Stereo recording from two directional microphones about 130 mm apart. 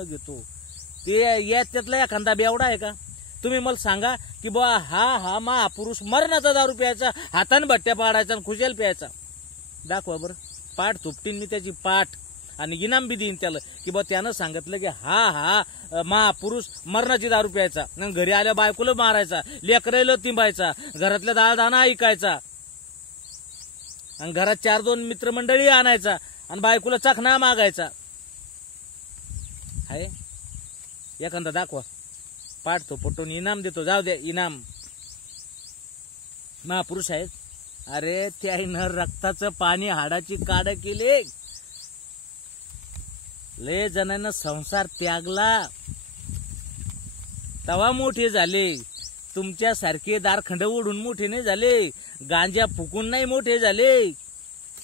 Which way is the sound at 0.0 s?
40° left (ahead or behind).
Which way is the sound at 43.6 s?
40° left (ahead or behind).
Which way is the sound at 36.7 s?
40° left (ahead or behind).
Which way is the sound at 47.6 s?
40° left (ahead or behind).